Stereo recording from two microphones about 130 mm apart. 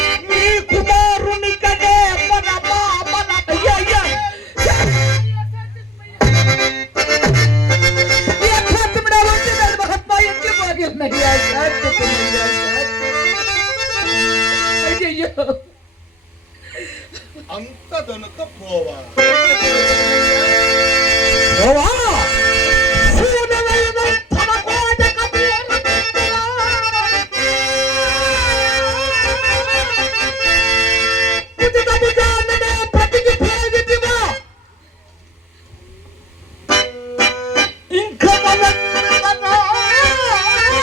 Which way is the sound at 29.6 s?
20° left (ahead or behind).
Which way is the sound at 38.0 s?
Centre (ahead or behind).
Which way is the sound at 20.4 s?
25° left (ahead or behind).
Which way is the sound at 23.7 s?
Centre (ahead or behind).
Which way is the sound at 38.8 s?
25° left (ahead or behind).